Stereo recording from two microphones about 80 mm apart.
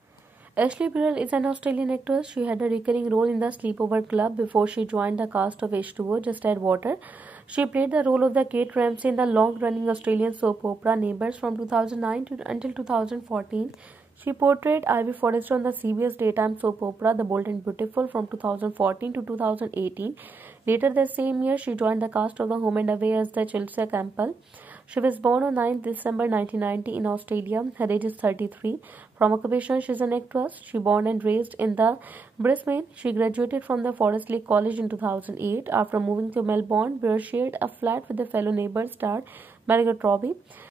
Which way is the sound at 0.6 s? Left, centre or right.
Centre.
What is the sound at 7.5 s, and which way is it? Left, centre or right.
A woman's voice, centre.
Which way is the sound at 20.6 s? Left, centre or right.
Right.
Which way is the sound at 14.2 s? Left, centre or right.
Right.